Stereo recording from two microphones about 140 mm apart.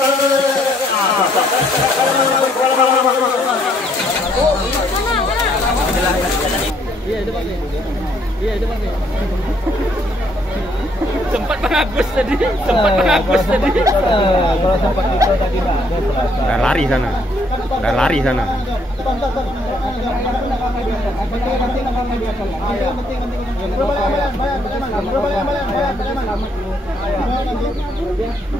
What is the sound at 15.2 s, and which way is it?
Speech, 25° right (ahead or behind).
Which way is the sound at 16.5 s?
5° left (ahead or behind).